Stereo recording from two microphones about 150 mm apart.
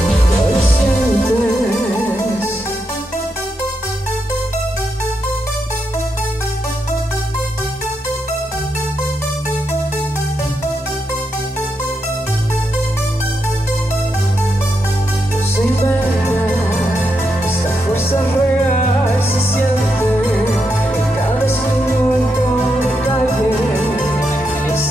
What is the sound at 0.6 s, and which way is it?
Music, 10° left (ahead or behind).